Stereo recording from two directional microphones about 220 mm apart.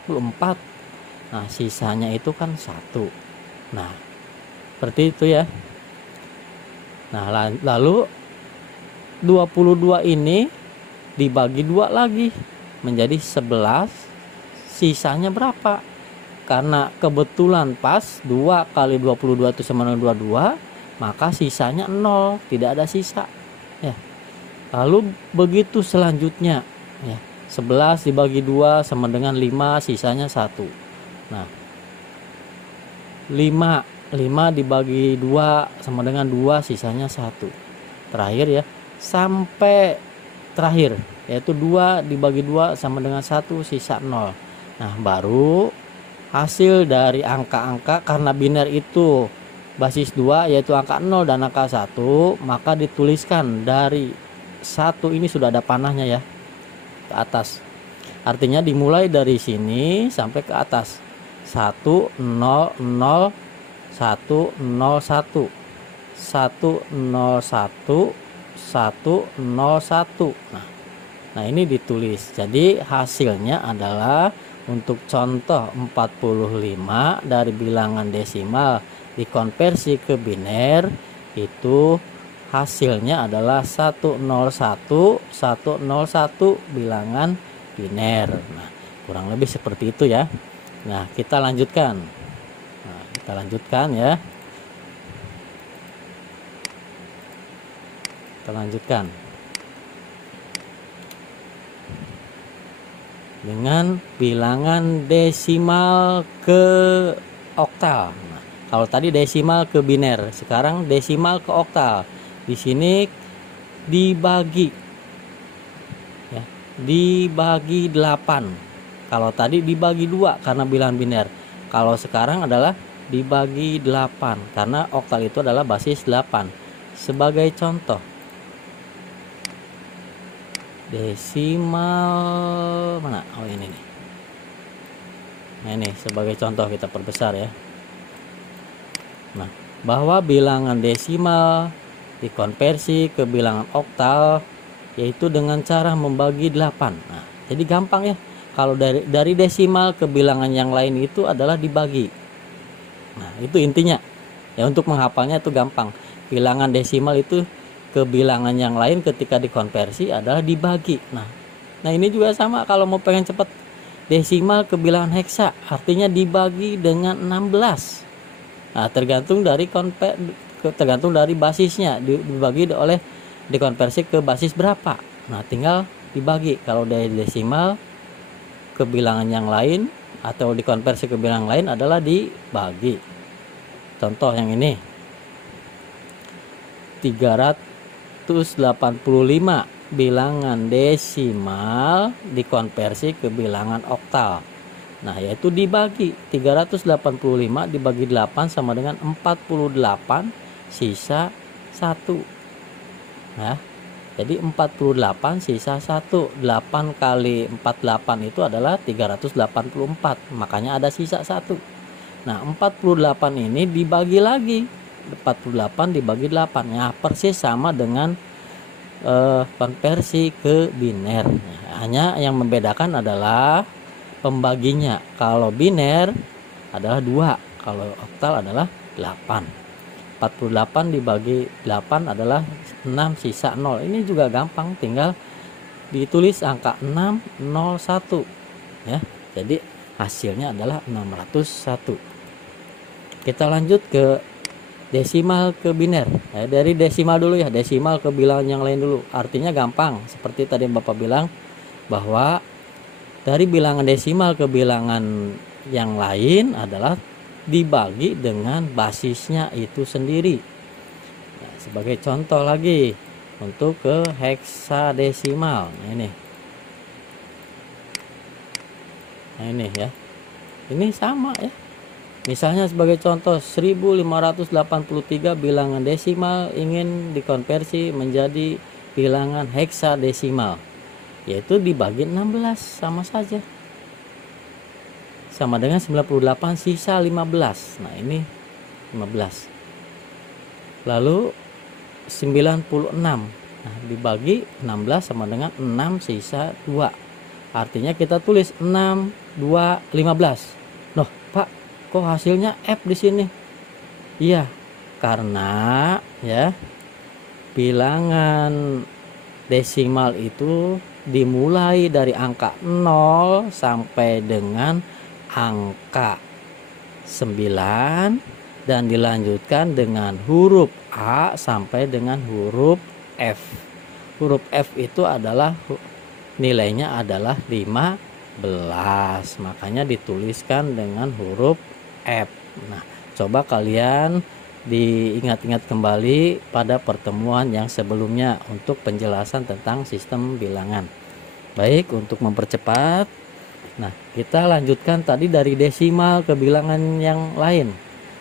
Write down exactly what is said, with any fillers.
puluh empat. Nah, sisanya itu kan satu. Nah, seperti itu ya. Nah, lalu dua puluh dua ini dibagi dua lagi menjadi sebelas. Sisanya berapa? Karena kebetulan pas dua kali dua puluh dua itu sama dengan dua puluh dua, maka sisanya nol, tidak ada sisa ya. Lalu begitu selanjutnya ya, sebelas dibagi dua sama dengan lima, sisanya satu. Nah, lima lima dibagi dua sama dengan dua, sisanya satu. Terakhir ya, sampai terakhir yaitu dua dibagi dua sama dengan satu, sisa nol. Nah, baru hasil dari angka-angka, karena biner itu basis dua yaitu angka nol dan angka satu, maka dituliskan dari satu ini sudah ada panahnya ya ke atas. Artinya dimulai dari sini sampai ke atas. satu nol nol satu nol satu satu nol satu satu nol satu. Nah, nah ini ditulis. Jadi hasilnya adalah untuk contoh empat puluh lima dari bilangan desimal dikonversi ke biner, itu hasilnya adalah satu nol satu satu nol satu bilangan biner. Nah, kurang lebih seperti itu ya. Nah, kita lanjutkan. Nah, kita lanjutkan ya. Kita lanjutkan. Dengan bilangan desimal ke oktal. Nah, kalau tadi desimal ke biner, sekarang desimal ke oktal. Di sini dibagi ya, dibagi delapan. Kalau tadi dibagi dua karena bilangan biner. Kalau sekarang adalah dibagi delapan karena oktal itu adalah basis delapan. Sebagai contoh, desimal mana? Oh, ini nih. Nah, ini sebagai contoh kita perbesar ya. Nah, bahwa bilangan desimal dikonversi ke bilangan oktal yaitu dengan cara membagi delapan. Nah, jadi gampang ya. Kalau dari dari desimal ke bilangan yang lain itu adalah dibagi. Nah, itu intinya. Ya, untuk menghafalnya itu gampang. Bilangan desimal itu ke bilangan yang lain ketika dikonversi adalah dibagi. Nah, nah ini juga sama kalau mau pengen cepat. Desimal ke bilangan heksa artinya dibagi dengan enam belas. Nah, tergantung dari konver tergantung dari basisnya, dibagi oleh dikonversi ke basis berapa. Nah, tinggal dibagi. Kalau dari desimal ke bilangan yang lain atau dikonversi ke bilangan lain adalah dibagi. Contoh yang ini. tiga ratus delapan puluh lima bilangan desimal dikonversi ke bilangan oktal. Nah, yaitu dibagi tiga ratus delapan puluh lima dibagi delapan sama dengan empat puluh delapan sisa satu. Nah, jadi empat puluh delapan sisa satu. delapan kali empat puluh delapan itu adalah tiga ratus delapan puluh empat. Makanya ada sisa satu. Nah, empat puluh delapan ini dibagi lagi. empat puluh delapan dibagi delapan. Ya, persis sama dengan eh, konversi ke biner. Nah, hanya yang membedakan adalah pembaginya. Kalau biner adalah dua. Kalau oktal adalah delapan. empat puluh delapan dibagi delapan adalah enam sisa nol. Ini juga gampang, tinggal ditulis angka enam nol satu ya. Jadi hasilnya adalah enam ratus satu. Kita lanjut ke desimal ke biner. Nah, dari desimal dulu ya, desimal ke bilangan yang lain dulu. Artinya gampang, seperti tadi Bapak bilang bahwa dari bilangan desimal ke bilangan yang lain adalah dibagi dengan basisnya itu sendiri. Nah, sebagai contoh lagi untuk ke heksadesimal. Nah, ini. Nah, ini ya. Ini sama ya. Misalnya sebagai contoh seribu lima ratus delapan puluh tiga bilangan desimal ingin dikonversi menjadi bilangan heksadesimal, yaitu dibagi enam belas, sama saja. Sama dengan sembilan puluh delapan sisa lima belas. Nah, ini lima belas. Lalu sembilan puluh enam. Nah, dibagi enam belas sama dengan enam sisa dua. Artinya kita tulis enam, dua, lima belas. Loh, Pak, kok hasilnya F di sini? Iya, karena ya bilangan desimal itu dimulai dari angka nol sampai dengan angka sembilan dan dilanjutkan dengan huruf A sampai dengan huruf F. Huruf F itu adalah nilainya adalah lima belas, makanya dituliskan dengan huruf F. Nah, coba kalian diingat-ingat kembali pada pertemuan yang sebelumnya untuk penjelasan tentang sistem bilangan. Baik, untuk mempercepat, nah kita lanjutkan tadi dari desimal ke bilangan yang lain.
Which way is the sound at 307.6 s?
35° left (ahead or behind).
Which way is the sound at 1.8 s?
30° left (ahead or behind).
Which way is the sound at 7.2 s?
30° left (ahead or behind).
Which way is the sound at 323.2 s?
35° left (ahead or behind).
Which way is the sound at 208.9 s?
30° left (ahead or behind).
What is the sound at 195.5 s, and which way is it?
Speech, 30° left (ahead or behind).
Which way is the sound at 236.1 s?
30° left (ahead or behind).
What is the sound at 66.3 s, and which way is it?
Speech, 30° left (ahead or behind).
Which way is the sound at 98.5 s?
25° left (ahead or behind).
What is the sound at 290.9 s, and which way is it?
Speech, 30° left (ahead or behind).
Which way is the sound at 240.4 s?
25° left (ahead or behind).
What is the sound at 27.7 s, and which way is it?
Speech, 30° left (ahead or behind).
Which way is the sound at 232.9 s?
30° left (ahead or behind).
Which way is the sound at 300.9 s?
30° left (ahead or behind).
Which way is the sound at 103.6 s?
30° left (ahead or behind).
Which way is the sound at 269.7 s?
Centre (ahead or behind).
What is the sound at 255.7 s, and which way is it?
Speech, 30° left (ahead or behind).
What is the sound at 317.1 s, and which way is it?
Speech, 35° left (ahead or behind).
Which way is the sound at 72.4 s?
30° left (ahead or behind).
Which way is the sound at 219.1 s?
25° left (ahead or behind).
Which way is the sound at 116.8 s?
30° left (ahead or behind).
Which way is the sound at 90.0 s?
30° left (ahead or behind).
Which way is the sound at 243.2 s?
30° left (ahead or behind).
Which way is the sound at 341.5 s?
35° left (ahead or behind).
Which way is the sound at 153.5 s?
25° left (ahead or behind).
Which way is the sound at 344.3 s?
35° left (ahead or behind).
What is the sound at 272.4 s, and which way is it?
Speech, 30° left (ahead or behind).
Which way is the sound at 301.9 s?
30° left (ahead or behind).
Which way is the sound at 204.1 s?
25° left (ahead or behind).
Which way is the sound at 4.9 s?
30° left (ahead or behind).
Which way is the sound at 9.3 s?
30° left (ahead or behind).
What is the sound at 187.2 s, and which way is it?
Speech, 30° left (ahead or behind).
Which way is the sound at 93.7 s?
25° left (ahead or behind).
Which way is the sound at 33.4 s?
30° left (ahead or behind).